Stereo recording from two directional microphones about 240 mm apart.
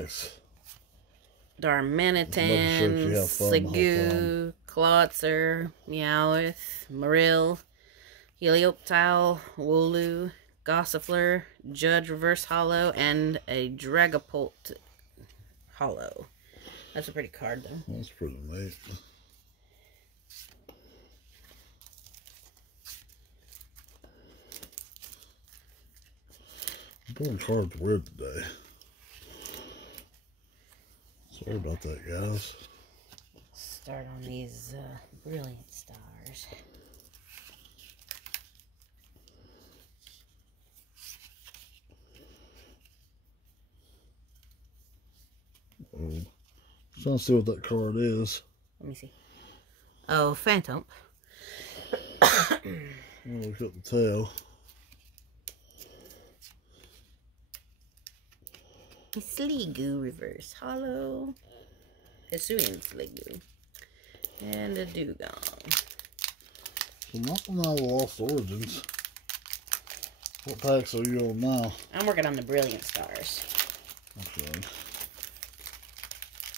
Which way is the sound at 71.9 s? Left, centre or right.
Right.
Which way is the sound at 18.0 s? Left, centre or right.
Left.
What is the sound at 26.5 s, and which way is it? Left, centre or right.
Speech, left.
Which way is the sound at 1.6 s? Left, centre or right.
Right.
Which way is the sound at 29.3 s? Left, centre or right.
Left.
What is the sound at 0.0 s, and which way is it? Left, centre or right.
Speech, left.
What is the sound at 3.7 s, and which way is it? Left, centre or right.
Speech, right.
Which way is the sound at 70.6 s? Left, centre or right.
Left.